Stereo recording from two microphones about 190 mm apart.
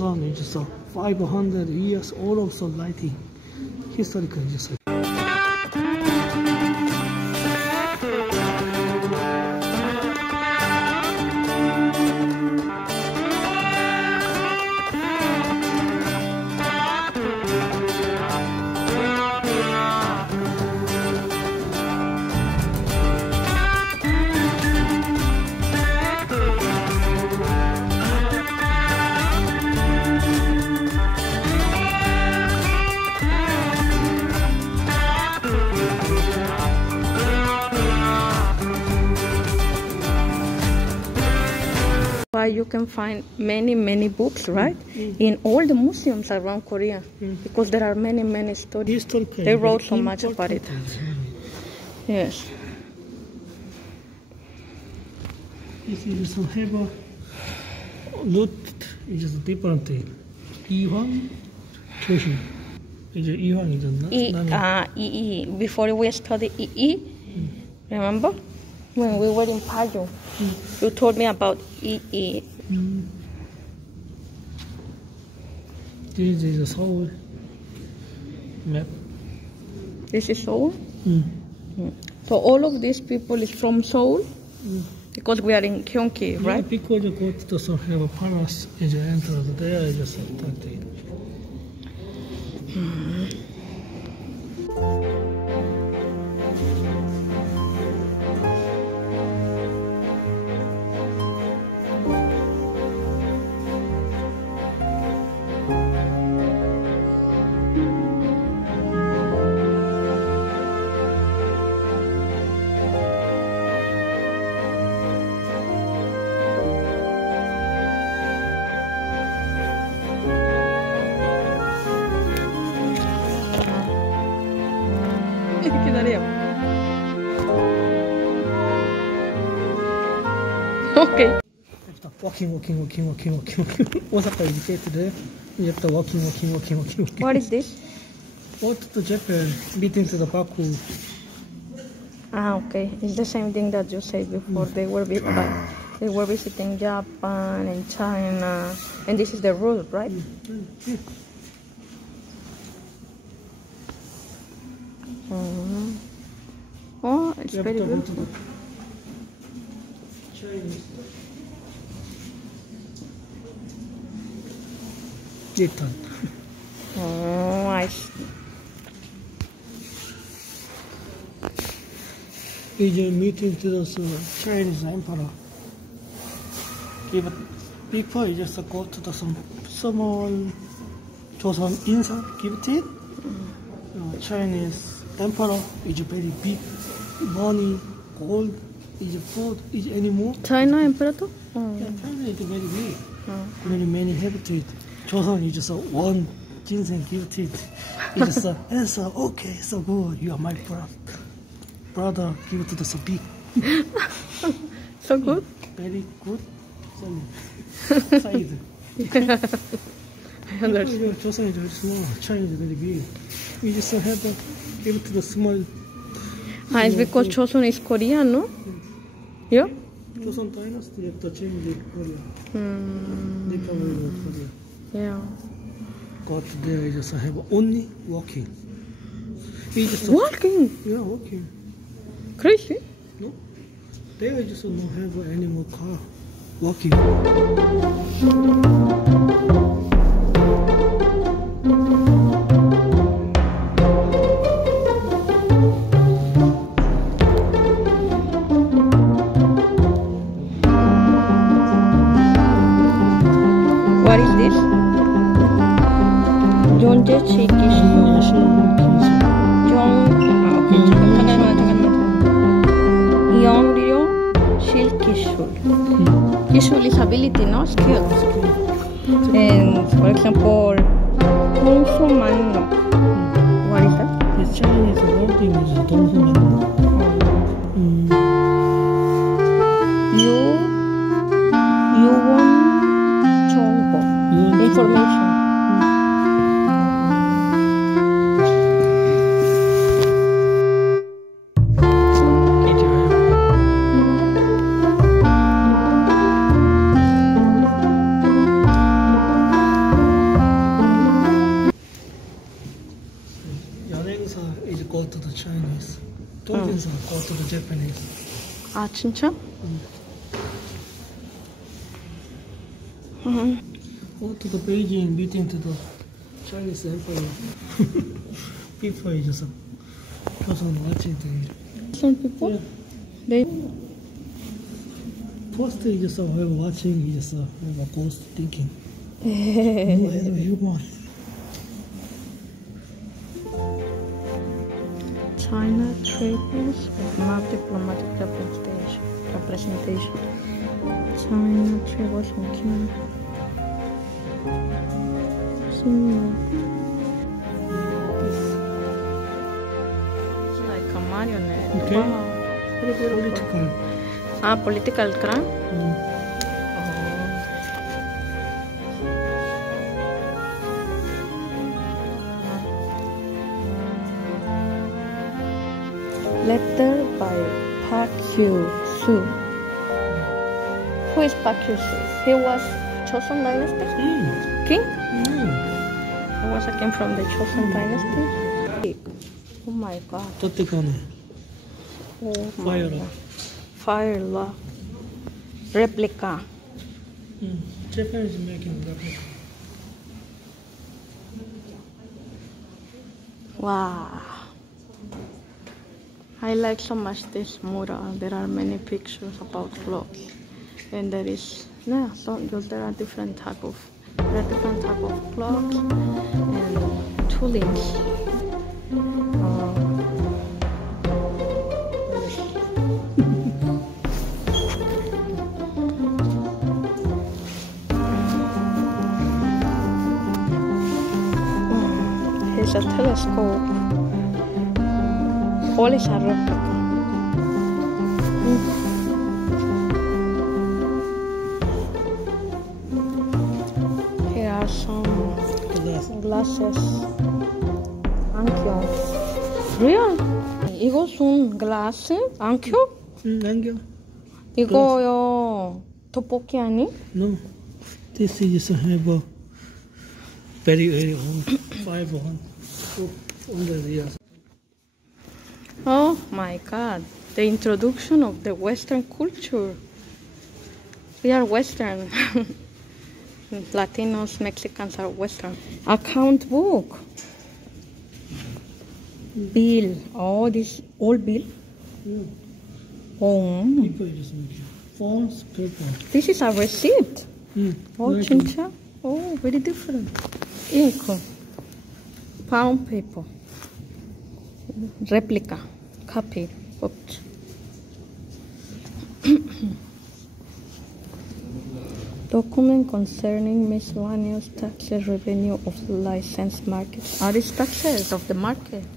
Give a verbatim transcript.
So five hundred years old also lighting, historical just you can find many many books, right? Mm. In all the museums around Korea, mm. because there are many many stories. Historical, they wrote so much about it. Yes. This is some have a root. It is different. Ihwan, Kyoshi. Is Ihwan is not. Ah, E E. Before we studied E E, mm. remember? When we were in Paju, mm. you told me about E E. Mm. This is Seoul map. This is Seoul? Mm. Mm. So all of these people is from Seoul? Mm. Because we are in Gyeonggi, yeah, right? Because you go to Seoul, have a palace is your entrance. There is just started. Mm. Okay. After walking, walking, walking, walking, walking. Osaka educated. You have to walking, walking, walking, walking, walking. What is this? What to Japan, beating to the Baku. Ah, okay. It's the same thing that you said before. Mm. They were they were visiting Japan and China, and this is the rule, right? Mm. Mm. Mm. Oh, it's very beautiful. Return. Oh, I see. Is a meeting to the uh, Chinese emperor. Yeah, but before you just go to the some someone Joseon Insa give it. Mm. Uh, Chinese emperor is very big money, gold. Is food is anymore? China emperor too? Oh. Yeah, China is very big. Oh. Very many have to it. Joseon is just one ginseng give to it. It's just answer, okay, so good. You are my brother. Brother give to the so big. So good? Very good. So size. Yeah. I understand. Joseon is very small. China is very big. We just have to give to the small. Ah, it's because Joseon is Korean, no? Yeah? Joseon dynasty have to change Korea. Hmm. They come over Korea. Yeah. Got there just have only walking. Just walking? Yeah, walking. Crazy? No. They just don't have any more car. Walking. What is this? John J. Shikishima. John. Ah, okay. 잠깐만, 잠깐만. Young Rio Shilkishul. Kishul is ability, no? Skill. And for example, Dongsu Manno. What is that? The Chinese word is Dongsu Manno. Mm. You, you want 정보, information. 연행사 is go to the Chinese. 동행사 go to the Japanese. 아 진짜? 응. 음. Go to the Beijing meeting to the Chinese emperor. People is just person watching the. Some people. Yeah. They. First is just while watching is just a ghost thinking. Oh, I have a human. China travels with no diplomatic representation. representation. China travels with Kim. It's like a marionette. Okay. Wow. Political. Ah, political crime? Mm. Letter by Park Hyo-soo. Who is Park Hyo-soo? He was Joseon Dynasty? Mm. King? Mm. He was a king from the Joseon Dynasty? Oh my god. Oh my Fire god. Fire love. Replica. Mm. Japan is making replica. Wow. I like so much this mural. There are many pictures about clothes, and there is yeah. So there are different type of there are different type of clothes and toolings. Uh, Here's a telescope. All is a replica. Mm. Here are some glasses. 안경. Real? 이것은 glass? 안경? 응, 안경. 이거요. 돋보기 아니? No. This is a very very old five one. Under the years. Oh my god, the introduction of the Western culture. We are Western. Latinos, Mexicans are Western. Account book. Bill. Oh, this old bill? Yeah. Home. People just make phones, paper. This is a receipt. Mm. Oh, chincha. Oh, very different. Ink. Pound paper. Replica. Copy. Oops. Document concerning miscellaneous taxes revenue of licensed markets. Are these taxes of the market?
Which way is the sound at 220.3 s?
55° left (ahead or behind).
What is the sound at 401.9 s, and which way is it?
Speech, 15° left (ahead or behind).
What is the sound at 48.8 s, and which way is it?
Speech, 50° left (ahead or behind).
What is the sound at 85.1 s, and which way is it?
A woman's voice, 10° left (ahead or behind).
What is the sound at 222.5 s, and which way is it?
Vehicle, 5° right (ahead or behind).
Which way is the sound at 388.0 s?
65° right (ahead or behind).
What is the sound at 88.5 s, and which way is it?
Speech, 50° right (ahead or behind).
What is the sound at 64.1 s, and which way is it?
Speech, 10° left (ahead or behind).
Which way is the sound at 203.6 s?
5° left (ahead or behind).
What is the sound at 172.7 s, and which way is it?
Speech, 45° left (ahead or behind).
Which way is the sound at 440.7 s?
25° right (ahead or behind).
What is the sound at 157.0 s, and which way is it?
Speech, 5° left (ahead or behind).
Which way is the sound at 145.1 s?
65° left (ahead or behind).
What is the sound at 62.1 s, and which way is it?
Speech, 10° left (ahead or behind).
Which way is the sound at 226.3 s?
60° left (ahead or behind).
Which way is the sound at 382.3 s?
60° right (ahead or behind).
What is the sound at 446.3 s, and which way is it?
Speech, 10° right (ahead or behind).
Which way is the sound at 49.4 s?
10° left (ahead or behind).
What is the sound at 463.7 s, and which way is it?
Speech, centre (ahead or behind).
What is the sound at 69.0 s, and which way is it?
Speech, 20° left (ahead or behind).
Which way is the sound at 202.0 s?
10° left (ahead or behind).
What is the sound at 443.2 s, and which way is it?
Speech, 55° right (ahead or behind).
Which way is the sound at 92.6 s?
Centre (ahead or behind).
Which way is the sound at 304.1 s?
65° left (ahead or behind).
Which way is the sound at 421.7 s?
15° left (ahead or behind).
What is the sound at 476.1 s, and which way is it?
Speech, 5° left (ahead or behind).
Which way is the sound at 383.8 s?
Centre (ahead or behind).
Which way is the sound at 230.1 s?
5° left (ahead or behind).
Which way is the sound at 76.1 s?
60° right (ahead or behind).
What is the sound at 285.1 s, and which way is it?
Music, centre (ahead or behind).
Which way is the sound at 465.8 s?
10° left (ahead or behind).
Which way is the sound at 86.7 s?
60° right (ahead or behind).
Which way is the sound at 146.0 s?
10° left (ahead or behind).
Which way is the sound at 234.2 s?
60° left (ahead or behind).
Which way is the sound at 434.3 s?
Centre (ahead or behind).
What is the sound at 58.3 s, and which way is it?
Speech, 40° right (ahead or behind).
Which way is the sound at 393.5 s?
5° left (ahead or behind).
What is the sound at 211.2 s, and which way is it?
Speech, 60° left (ahead or behind).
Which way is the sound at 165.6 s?
55° left (ahead or behind).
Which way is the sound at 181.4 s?
10° left (ahead or behind).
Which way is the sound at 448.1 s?
45° right (ahead or behind).